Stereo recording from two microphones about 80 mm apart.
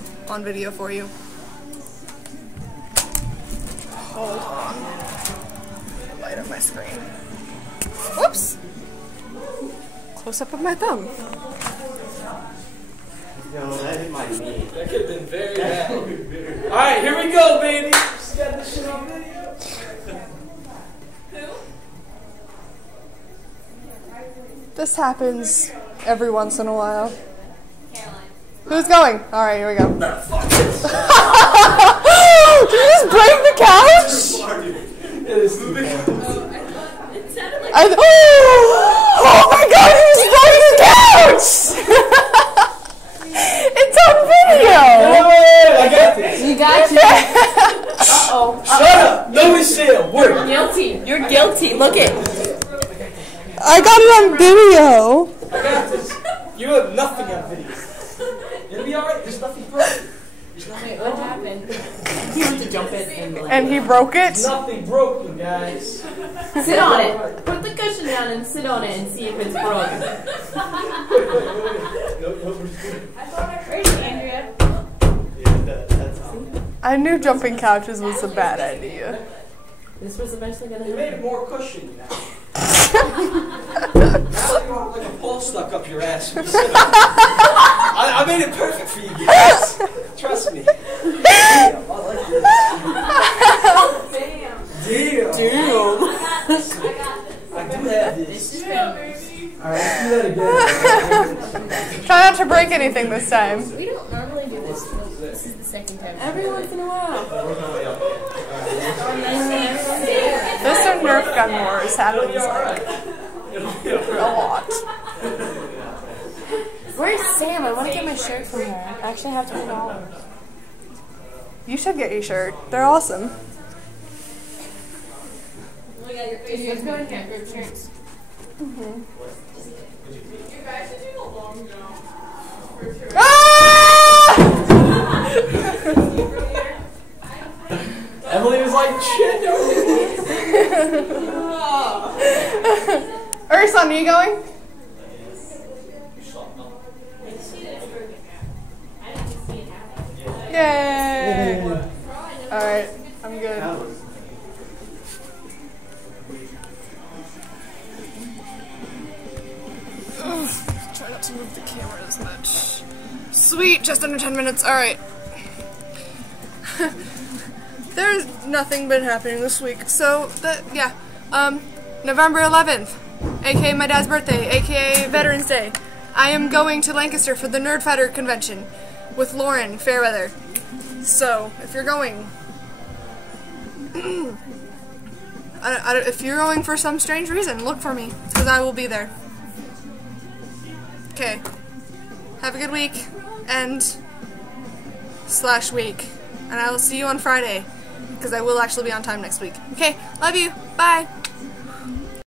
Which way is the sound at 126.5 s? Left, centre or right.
Right.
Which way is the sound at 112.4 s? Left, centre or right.
Centre.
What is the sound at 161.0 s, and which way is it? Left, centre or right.
Speech, left.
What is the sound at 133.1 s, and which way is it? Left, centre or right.
Goat, centre.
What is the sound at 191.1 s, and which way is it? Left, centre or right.
A woman's voice, centre.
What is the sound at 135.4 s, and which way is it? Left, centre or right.
Cough, centre.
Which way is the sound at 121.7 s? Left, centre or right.
Centre.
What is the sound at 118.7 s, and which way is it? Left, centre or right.
A woman's voice, left.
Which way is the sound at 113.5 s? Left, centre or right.
Centre.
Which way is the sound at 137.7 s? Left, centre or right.
Centre.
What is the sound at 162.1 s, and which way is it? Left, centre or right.
A woman's voice, left.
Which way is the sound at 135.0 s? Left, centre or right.
Centre.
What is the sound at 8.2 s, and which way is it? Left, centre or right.
A woman's voice, centre.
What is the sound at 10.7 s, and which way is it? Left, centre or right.
Speech, right.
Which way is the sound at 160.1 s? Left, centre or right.
Centre.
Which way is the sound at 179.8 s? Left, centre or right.
Centre.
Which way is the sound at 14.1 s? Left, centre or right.
Centre.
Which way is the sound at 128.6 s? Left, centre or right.
Left.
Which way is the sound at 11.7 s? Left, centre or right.
Left.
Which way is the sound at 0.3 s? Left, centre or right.
Centre.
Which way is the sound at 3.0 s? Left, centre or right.
Right.